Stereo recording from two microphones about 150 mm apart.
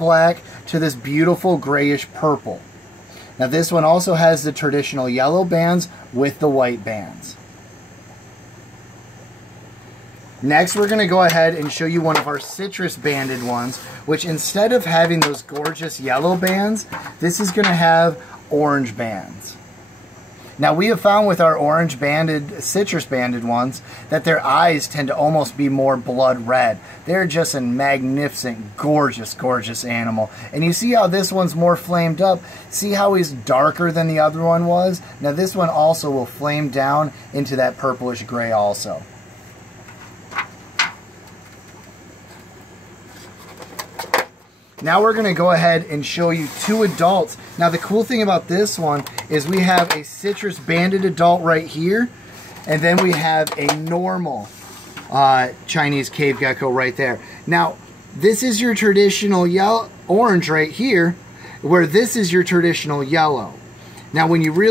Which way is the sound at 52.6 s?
20° left (ahead or behind).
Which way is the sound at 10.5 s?
20° left (ahead or behind).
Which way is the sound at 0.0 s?
20° left (ahead or behind).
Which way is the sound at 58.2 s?
5° left (ahead or behind).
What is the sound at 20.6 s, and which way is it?
Speech, 10° left (ahead or behind).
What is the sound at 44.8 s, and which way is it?
Speech, 10° right (ahead or behind).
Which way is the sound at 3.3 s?
30° left (ahead or behind).